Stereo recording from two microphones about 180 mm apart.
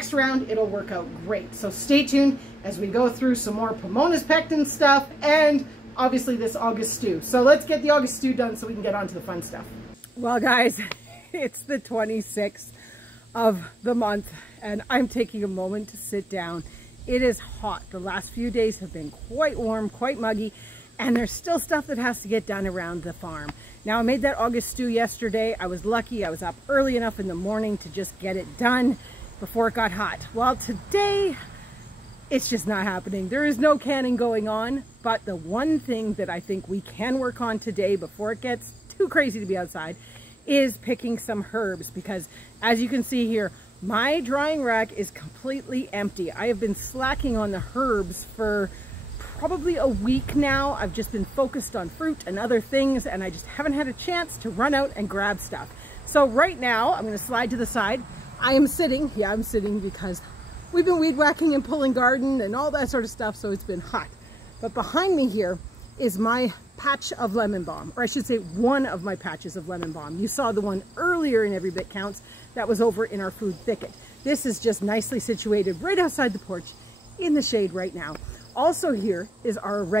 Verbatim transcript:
next round, it'll work out great. So stay tuned as we go through some more Pomona's pectin stuff and obviously this August stew. So let's get the August stew done so we can get on to the fun stuff. Well guys, it's the twenty-sixth of the month and I'm taking a moment to sit down. It is hot. The last few days have been quite warm, quite muggy, and there's still stuff that has to get done around the farm. Now I made that August stew yesterday. I was lucky. I was up early enough in the morning to just get it done before it got hot. Well, today it's just not happening. There is no canning going on, but the one thing that I think we can work on today before it gets too crazy to be outside is picking some herbs, because as you can see here, my drying rack is completely empty. I have been slacking on the herbs for probably a week now. I've just been focused on fruit and other things, and I just haven't had a chance to run out and grab stuff. So right now, I'm going to slide to the side. I am sitting, yeah, I'm sitting because we've been weed whacking and pulling garden and all that sort of stuff, so it's been hot. But behind me here is my patch of lemon balm, or I should say one of my patches of lemon balm. You saw the one earlier in Every Bit Counts that was over in our food thicket. This is just nicely situated right outside the porch in the shade right now. Also here is our regular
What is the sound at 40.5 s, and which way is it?
Speech, 10° left (ahead or behind).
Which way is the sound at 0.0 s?
5° left (ahead or behind).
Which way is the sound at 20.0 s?
10° left (ahead or behind).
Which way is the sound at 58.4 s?
20° left (ahead or behind).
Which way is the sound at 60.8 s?
20° left (ahead or behind).